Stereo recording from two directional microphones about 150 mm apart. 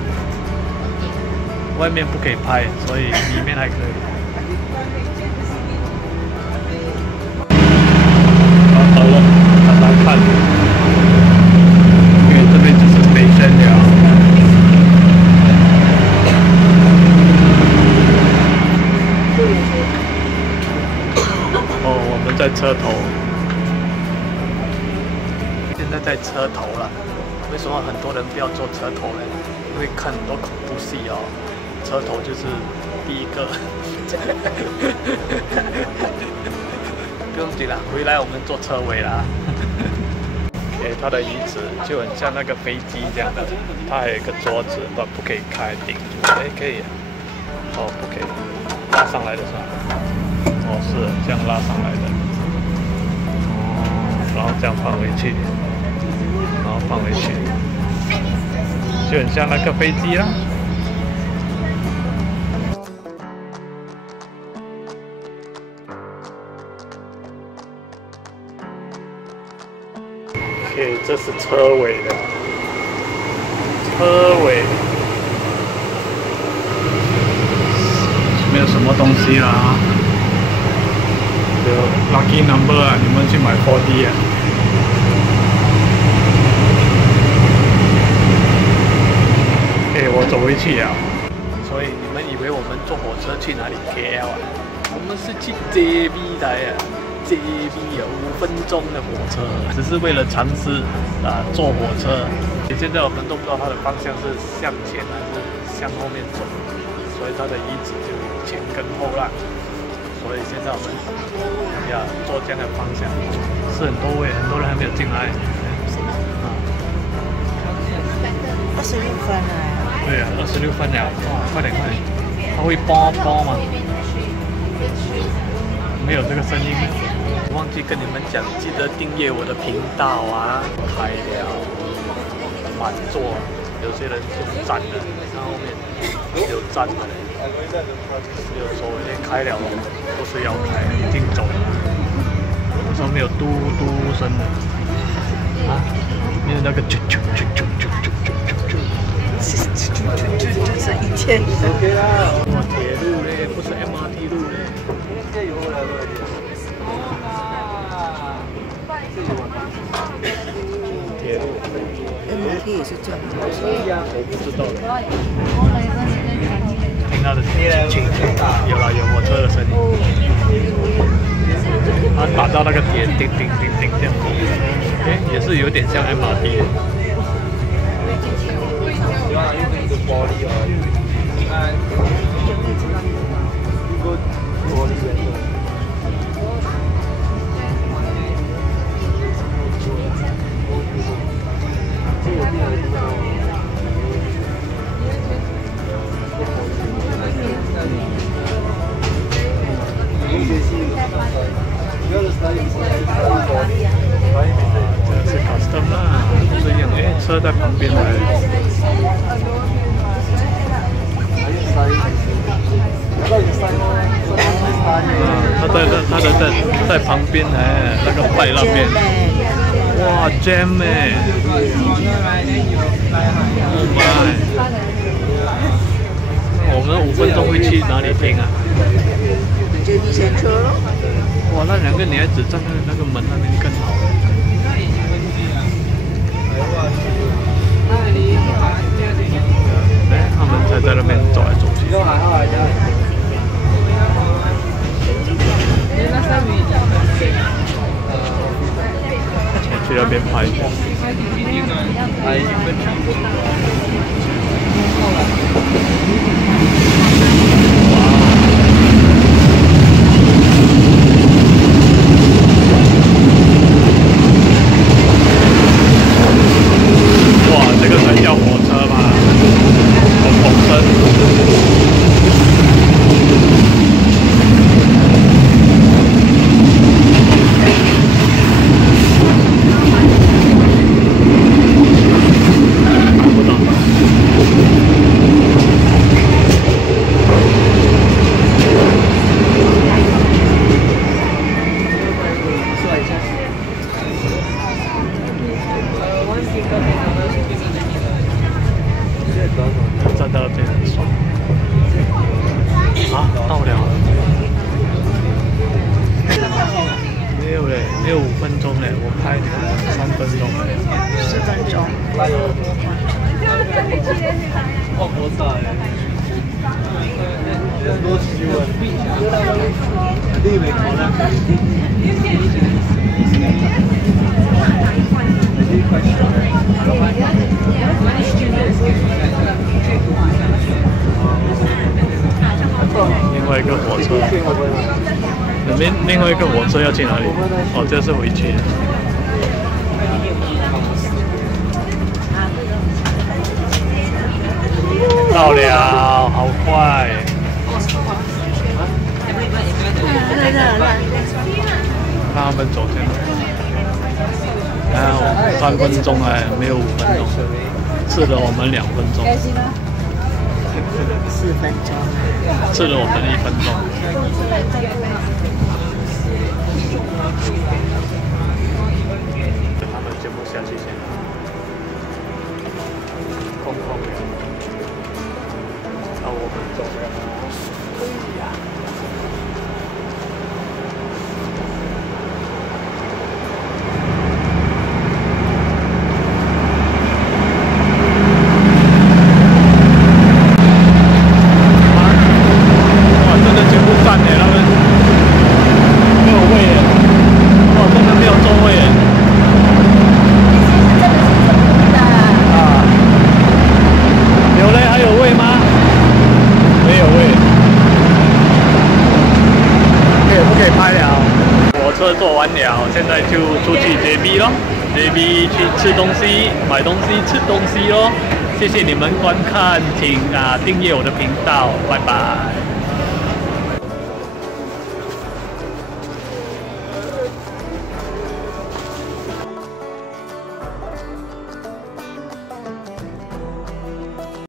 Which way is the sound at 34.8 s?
30° left (ahead or behind).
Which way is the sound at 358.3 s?
Centre (ahead or behind).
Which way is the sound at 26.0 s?
20° left (ahead or behind).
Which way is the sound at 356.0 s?
Centre (ahead or behind).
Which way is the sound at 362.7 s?
5° left (ahead or behind).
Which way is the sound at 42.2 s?
Centre (ahead or behind).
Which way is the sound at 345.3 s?
Centre (ahead or behind).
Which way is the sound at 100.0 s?
30° left (ahead or behind).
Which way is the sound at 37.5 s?
25° left (ahead or behind).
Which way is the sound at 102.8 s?
15° left (ahead or behind).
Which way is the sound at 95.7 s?
25° left (ahead or behind).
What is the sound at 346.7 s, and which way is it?
Vehicle, centre (ahead or behind).